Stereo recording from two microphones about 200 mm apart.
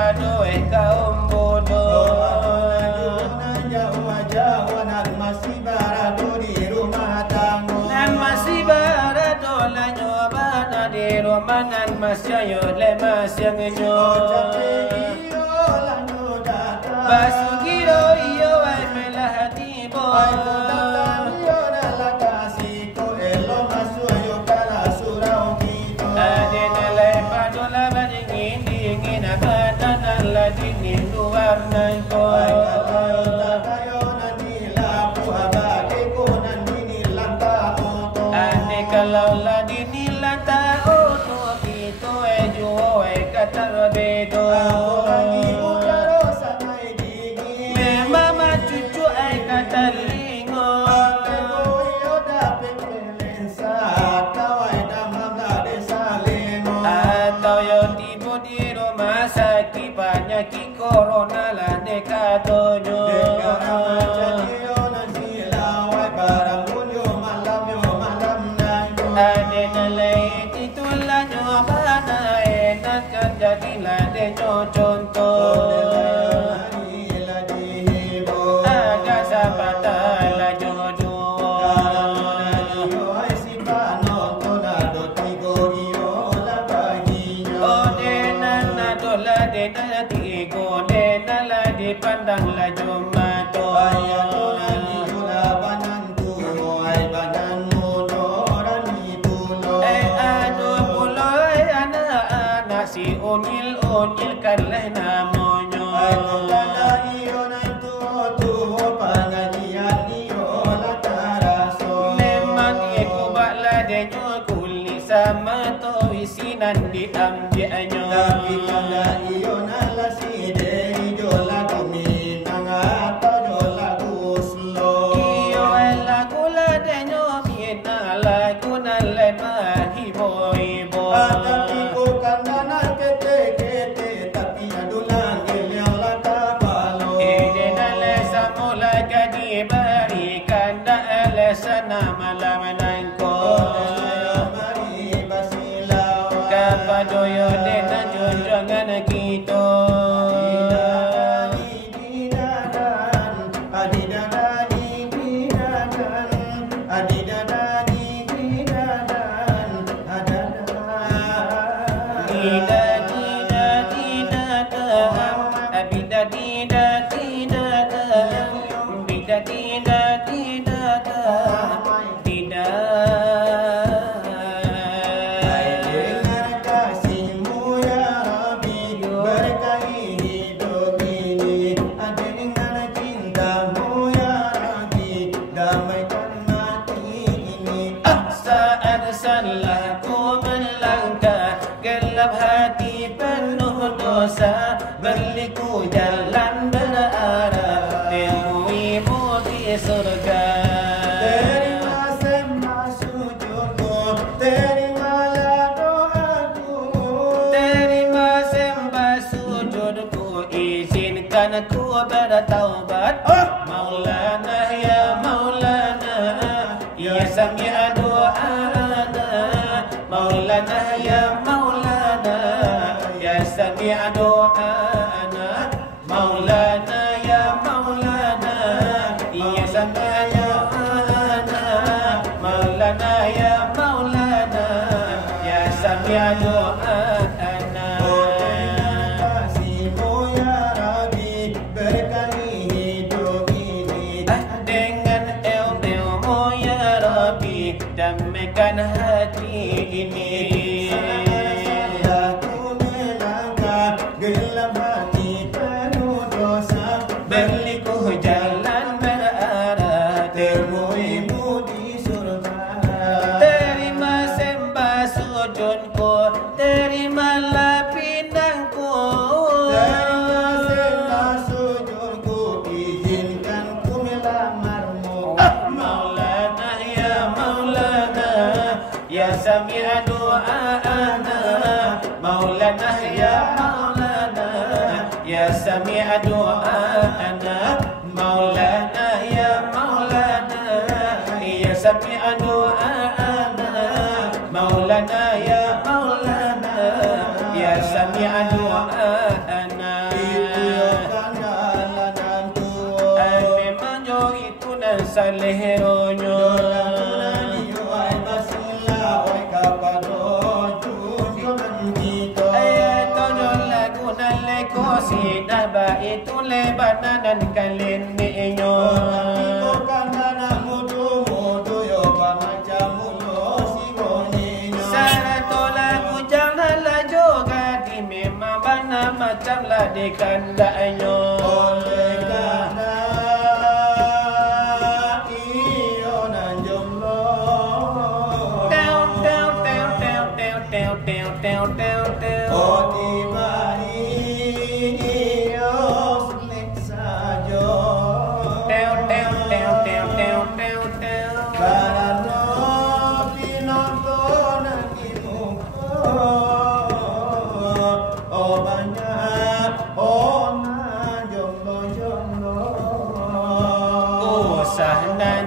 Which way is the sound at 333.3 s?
15° right (ahead or behind).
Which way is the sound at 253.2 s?
15° right (ahead or behind).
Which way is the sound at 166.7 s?
5° left (ahead or behind).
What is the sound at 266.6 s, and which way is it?
Mantra, 5° left (ahead or behind).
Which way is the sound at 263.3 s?
5° left (ahead or behind).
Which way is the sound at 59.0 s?
5° left (ahead or behind).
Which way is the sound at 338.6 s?
5° left (ahead or behind).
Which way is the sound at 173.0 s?
5° left (ahead or behind).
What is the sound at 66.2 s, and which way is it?
Music, 15° right (ahead or behind).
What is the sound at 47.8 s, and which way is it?
Music, centre (ahead or behind).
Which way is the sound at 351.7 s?
15° right (ahead or behind).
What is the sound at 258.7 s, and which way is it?
Carnatic music, 5° left (ahead or behind).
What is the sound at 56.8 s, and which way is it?
Music, centre (ahead or behind).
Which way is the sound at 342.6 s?
15° right (ahead or behind).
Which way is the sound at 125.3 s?
5° left (ahead or behind).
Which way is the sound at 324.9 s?
Centre (ahead or behind).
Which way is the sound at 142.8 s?
5° left (ahead or behind).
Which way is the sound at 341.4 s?
5° left (ahead or behind).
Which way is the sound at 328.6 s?
5° left (ahead or behind).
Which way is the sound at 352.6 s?
15° right (ahead or behind).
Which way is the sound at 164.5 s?
Centre (ahead or behind).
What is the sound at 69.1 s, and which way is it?
Music, 5° left (ahead or behind).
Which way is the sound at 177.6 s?
15° right (ahead or behind).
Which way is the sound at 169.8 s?
5° left (ahead or behind).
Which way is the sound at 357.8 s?
15° right (ahead or behind).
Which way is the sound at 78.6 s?
5° left (ahead or behind).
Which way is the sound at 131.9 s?
15° right (ahead or behind).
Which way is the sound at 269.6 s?
15° right (ahead or behind).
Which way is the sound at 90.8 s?
5° left (ahead or behind).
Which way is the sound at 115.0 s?
5° left (ahead or behind).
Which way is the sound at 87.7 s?
5° left (ahead or behind).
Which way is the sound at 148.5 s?
5° left (ahead or behind).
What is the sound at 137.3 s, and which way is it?
Music, 5° left (ahead or behind).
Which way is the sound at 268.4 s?
5° left (ahead or behind).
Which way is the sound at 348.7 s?
Centre (ahead or behind).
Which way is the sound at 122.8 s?
15° right (ahead or behind).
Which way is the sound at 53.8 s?
15° right (ahead or behind).